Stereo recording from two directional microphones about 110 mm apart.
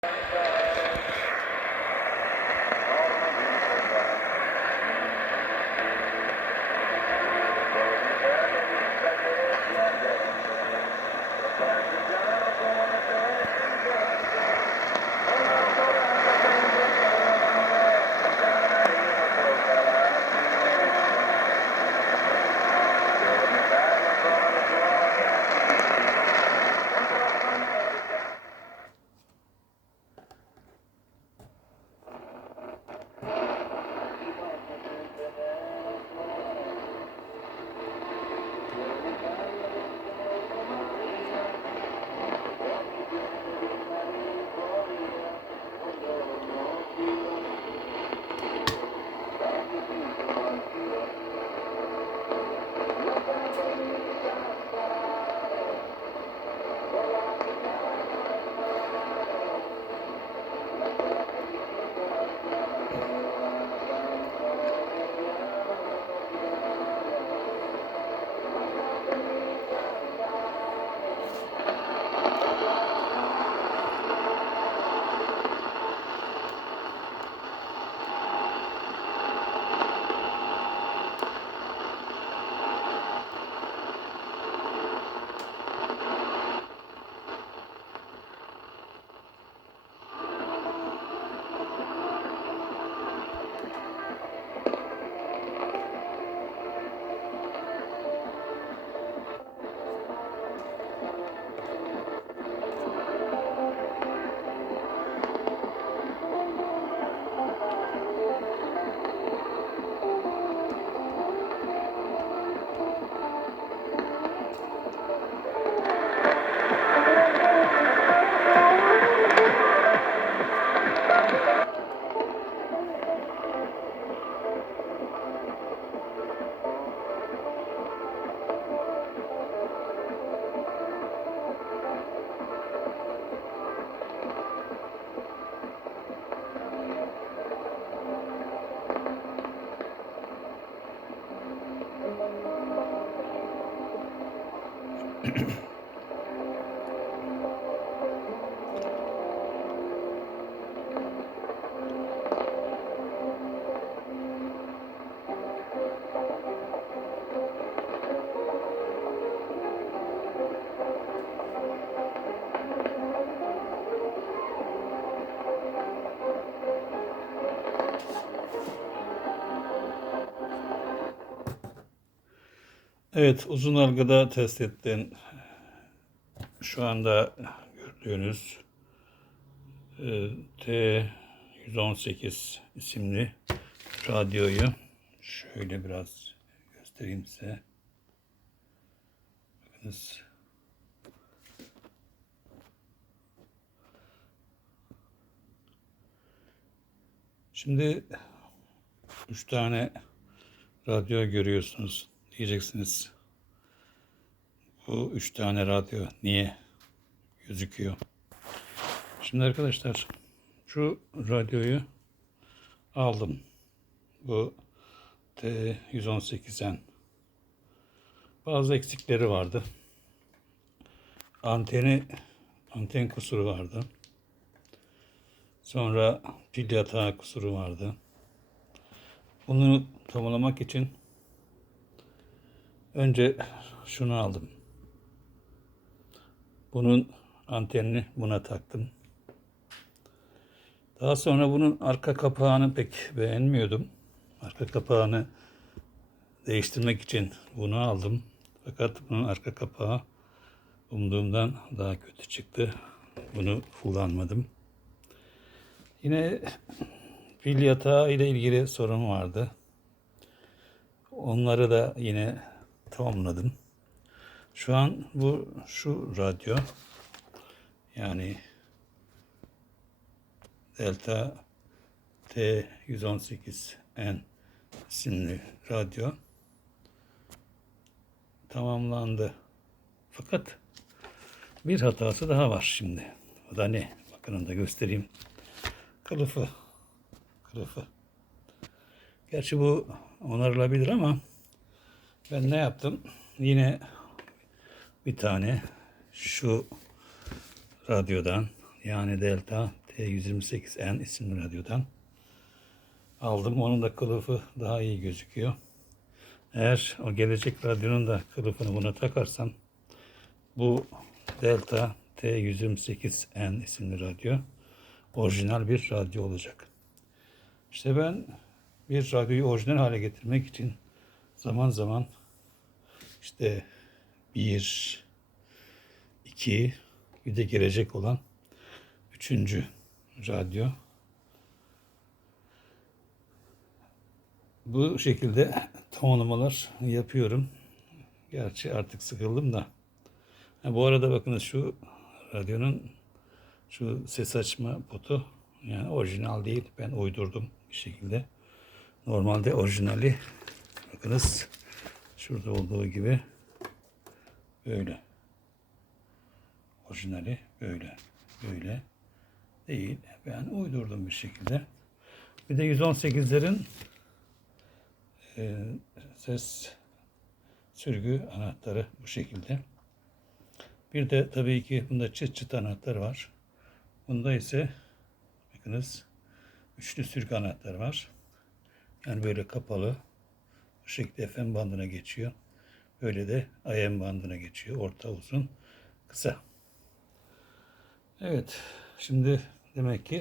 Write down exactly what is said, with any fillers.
Evet, uzun algıda test ettim. Şu anda gördüğünüz T yüz on sekiz isimli radyoyu şöyle biraz göstereyim size. Bakınız. Şimdi üç tane radyo görüyorsunuz. Diyeceksiniz Bu üç tane radyo niye gözüküyor? Şimdi arkadaşlar şu radyoyu aldım. Bu T yüz on sekiz N. Bazı eksikleri vardı. Anteni, anten kusuru vardı. Sonra pil yatağı kusuru vardı. Bunu tamamlamak için önce şunu aldım. Bunun antenini buna taktım. Daha sonra bunun arka kapağını pek beğenmiyordum. Arka kapağını değiştirmek için bunu aldım. Fakat bunun arka kapağı umduğumdan daha kötü çıktı. Bunu kullanmadım. Yine pil yatağı ile ilgili sorun vardı. Onları da yine tamamladım. Şu an bu şu radyo, yani Delta T yüz on sekiz N isimli radyo tamamlandı. Fakat bir hatası daha var şimdi. O da ne? Bakın onu da göstereyim. Kılıfı. Kılıfı. Gerçi bu onarılabilir ama ben ne yaptım? Yine bir tane şu radyodan, yani Delta T yüz yirmi sekiz N isimli radyodan aldım. Onun da kılıfı daha iyi gözüküyor. Eğer o gelecek radyonun da kılıfını buna takarsam bu Delta T yüz yirmi sekiz N isimli radyo orijinal bir radyo olacak. İşte ben bir radyoyu orijinal hale getirmek için zaman zaman işte bir, iki, bir de gelecek olan üçüncü radyo. Bu şekilde tamamlamalar yapıyorum. Gerçi artık sıkıldım da. Ha, bu arada bakınız şu radyonun şu ses açma potu yani orijinal değil. Ben uydurdum bir şekilde. Normalde orijinali bakınız şurada olduğu gibi böyle. Orijinali böyle. Böyle değil. Ben uydurdum bir şekilde. Bir de yüz on sekizlerin e, ses sürgü anahtarı bu şekilde. Bir de tabii ki bunda çıt çıt anahtar var. Bunda ise bakınız üçlü sürgü anahtar var. Yani böyle kapalı. Bu şekilde F M bandına geçiyor. Böyle de I M bandına geçiyor. Orta, uzun, kısa. Evet. Şimdi demek ki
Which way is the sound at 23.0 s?
30° left (ahead or behind).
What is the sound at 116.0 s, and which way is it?
Music, 5° left (ahead or behind).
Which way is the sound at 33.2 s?
20° left (ahead or behind).